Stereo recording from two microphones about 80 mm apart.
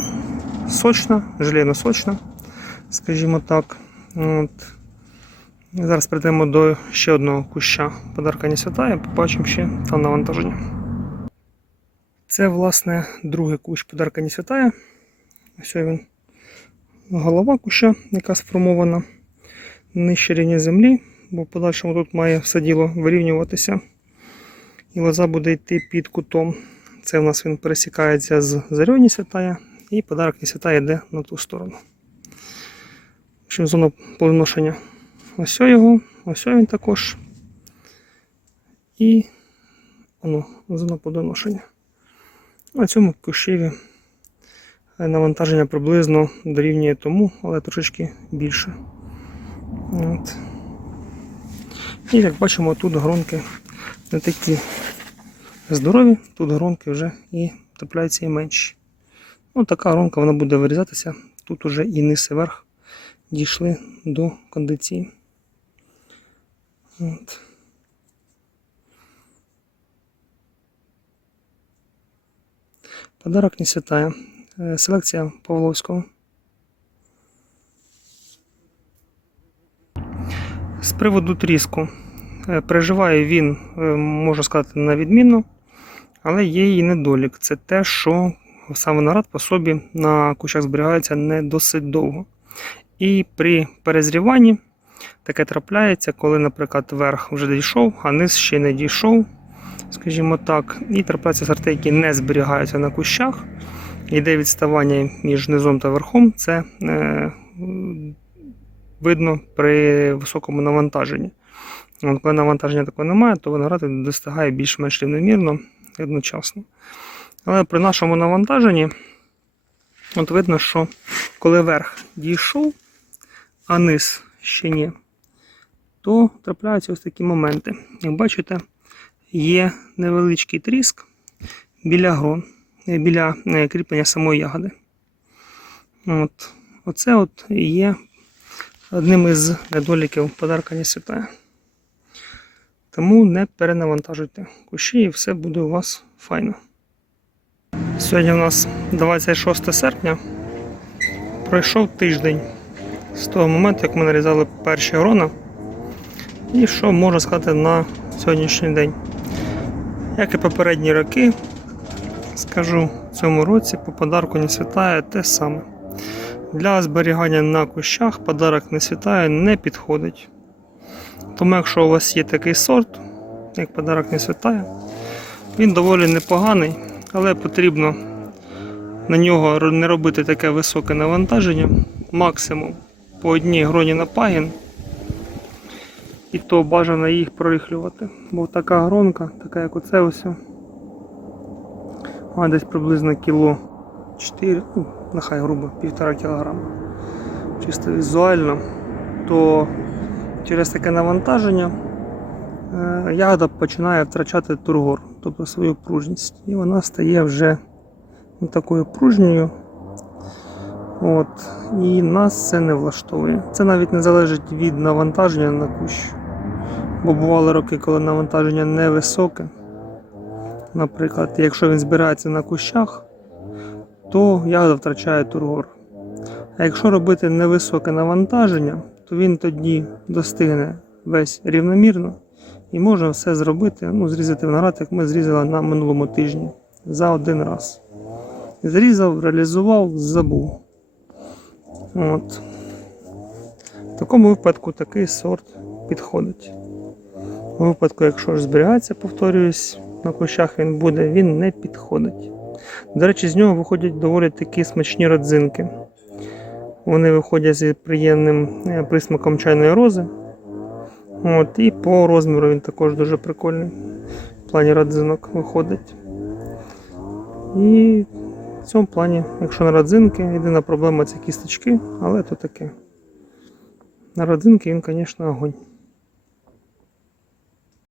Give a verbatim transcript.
сочна, желейно сочна, скажімо так. От. Зараз перейдемо до ще одного куща подарка не свята і побачимо ще там навантаження. Це, власне, другий кущ подарка не свята. Ось він. Голова куща, яка сформована нижче рівня землі, бо в подальшому тут має все діло вирівнюватися. І лоза буде йти під кутом. Це в нас він пересікається з Зарю не свята, і подарок не свята йде на ту сторону. В общем, зона плодоношення. Ось його, ось він також. І воно, зона плодоношення. На цьому кущеві навантаження приблизно дорівнює тому, але трошечки більше. От. І як бачимо, тут гронки не такі здорові, тут гронки вже і трапляються і менші. Ось така гронка, вона буде вирізатися. Тут уже і низ, і верх дійшли до кондиції. От. Подарок не свята. Селекція Павловського. З приводу тріску. Переживає він, можна сказати, на відмінно, але є і недолік. Це те, що сам виноград по собі на кущах зберігається не досить довго. І при перезріванні таке трапляється, коли, наприклад, верх вже дійшов, а низ ще не дійшов, скажімо так. І трапляються сорти, які не зберігаються на кущах. Йде відставання між низом та верхом. Це е, видно при високому навантаженні. От, коли навантаження такого немає, то виноград достигає більш-менш рівномірно, одночасно. Але при нашому навантаженні от видно, що коли верх дійшов, а низ ще ні, то трапляються ось такі моменти. Як бачите, є невеличкий тріск біля грон, біля кріплення самої ягоди. От. Оце от є одним із недоліків подарка не свята. Тому не перенавантажуйте кущі і все буде у вас файно. Сьогодні у нас двадцять шосте серпня. Пройшов тиждень з того моменту, як ми нарізали перші грона. І що можна сказати на сьогоднішній день. Як і попередні роки, скажу, в цьому році по подарку не свята те саме. Для зберігання на кущах подарок не свята не підходить. Тому якщо у вас є такий сорт, як подарок не свята, він доволі непоганий, але потрібно на нього не робити таке високе навантаження, максимум по одній гроні на пагін, і то бажано їх прорихлювати, бо така гронка, така як оце ось, а десь приблизно кіло чотири, ну, нехай грубо, півтора кілограма, чисто візуально, то через таке навантаження ягода починає втрачати тургор, тобто свою пружність, і вона стає вже такою пружньою. От. І нас це не влаштовує. Це навіть не залежить від навантаження на кущ. Бо бували роки, коли навантаження невисоке. Наприклад, якщо він збирається на кущах, то ягода втрачає тургор. А якщо робити невисоке навантаження, то він тоді достигне весь рівномірно і можна все зробити, ну, зрізати виноград, як ми зрізали на минулому тижні, за один раз. Зрізав, реалізував, забув. От. В такому випадку такий сорт підходить. У випадку, якщо ж зберігається, повторююсь, на кущах він буде, він не підходить. До речі, з нього виходять доволі такі смачні родзинки. Вони виходять з приємним присмаком чайної рози. От, і по розміру він також дуже прикольний. В плані родзинок виходить. І в цьому плані, якщо на родзинки, єдина проблема це кісточки, але то таке. На родзинки він, звісно, огонь.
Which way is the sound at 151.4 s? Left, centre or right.
Centre.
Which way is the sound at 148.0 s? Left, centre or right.
Centre.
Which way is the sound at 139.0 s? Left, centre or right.
Left.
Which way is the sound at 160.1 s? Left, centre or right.
Centre.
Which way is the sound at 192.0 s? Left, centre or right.
Left.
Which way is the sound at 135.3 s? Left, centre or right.
Left.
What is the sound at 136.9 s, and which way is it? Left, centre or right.
Speech, left.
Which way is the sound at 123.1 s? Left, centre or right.
Left.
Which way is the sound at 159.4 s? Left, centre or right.
Centre.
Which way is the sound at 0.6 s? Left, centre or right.
Left.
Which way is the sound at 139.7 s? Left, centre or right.
Centre.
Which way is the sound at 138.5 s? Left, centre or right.
Left.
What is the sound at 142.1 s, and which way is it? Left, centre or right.
Sniff, left.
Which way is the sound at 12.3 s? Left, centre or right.
Centre.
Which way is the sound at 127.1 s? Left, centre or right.
Left.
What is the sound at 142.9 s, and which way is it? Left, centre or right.
Speech, left.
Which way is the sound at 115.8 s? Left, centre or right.
Centre.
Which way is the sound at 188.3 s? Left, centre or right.
Left.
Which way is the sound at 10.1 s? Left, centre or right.
Centre.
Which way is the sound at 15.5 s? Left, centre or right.
Left.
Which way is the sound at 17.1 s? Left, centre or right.
Centre.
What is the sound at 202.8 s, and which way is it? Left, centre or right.
Speech, left.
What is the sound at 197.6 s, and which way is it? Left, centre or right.
Speech, left.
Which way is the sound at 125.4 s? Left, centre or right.
Left.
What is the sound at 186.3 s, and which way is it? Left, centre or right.
Speech, centre.